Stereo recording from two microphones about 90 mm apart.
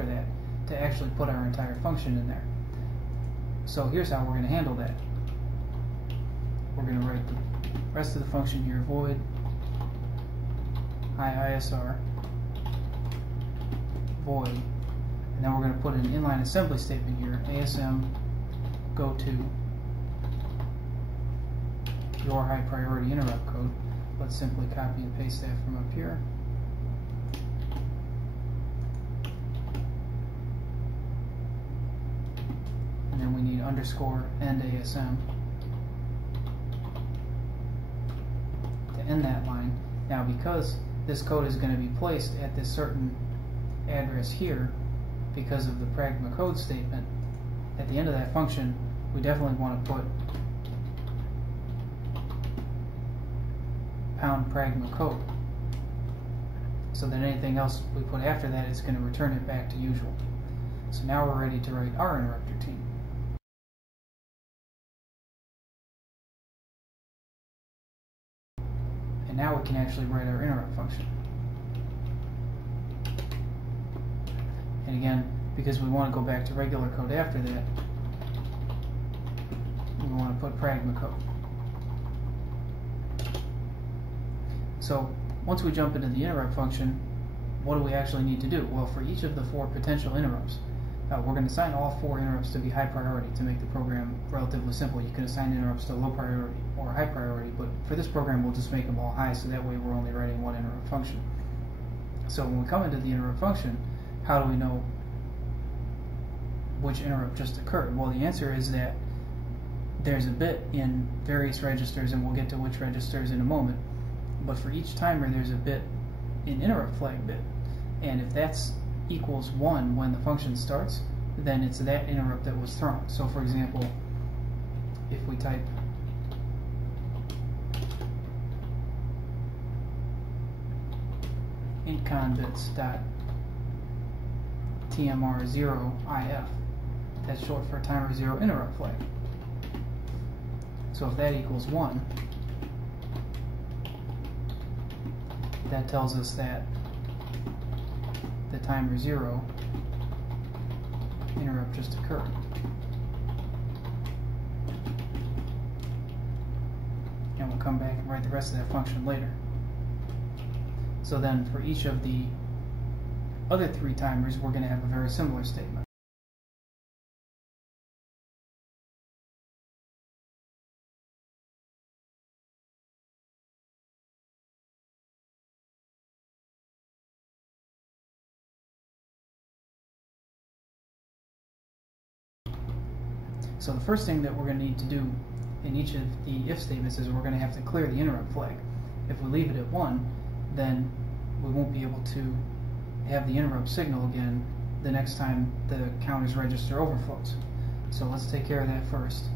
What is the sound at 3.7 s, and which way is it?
Speech, 45° right (ahead or behind).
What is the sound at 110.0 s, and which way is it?
Speech, 45° right (ahead or behind).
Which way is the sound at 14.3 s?
40° right (ahead or behind).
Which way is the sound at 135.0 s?
45° right (ahead or behind).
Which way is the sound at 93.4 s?
40° right (ahead or behind).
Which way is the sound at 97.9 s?
40° right (ahead or behind).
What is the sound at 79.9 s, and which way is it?
Speech, 50° right (ahead or behind).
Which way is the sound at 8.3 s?
40° right (ahead or behind).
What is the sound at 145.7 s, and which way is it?
Speech, 40° right (ahead or behind).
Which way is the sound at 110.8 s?
45° right (ahead or behind).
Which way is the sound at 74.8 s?
40° right (ahead or behind).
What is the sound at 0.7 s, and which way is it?
Speech, 45° right (ahead or behind).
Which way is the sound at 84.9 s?
40° right (ahead or behind).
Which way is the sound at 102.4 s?
45° right (ahead or behind).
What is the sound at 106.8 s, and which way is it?
Speech, 45° right (ahead or behind).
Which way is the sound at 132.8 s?
40° right (ahead or behind).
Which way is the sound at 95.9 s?
15° right (ahead or behind).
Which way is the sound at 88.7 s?
45° right (ahead or behind).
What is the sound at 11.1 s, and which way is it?
A man's voice, 45° right (ahead or behind).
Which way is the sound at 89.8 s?
45° right (ahead or behind).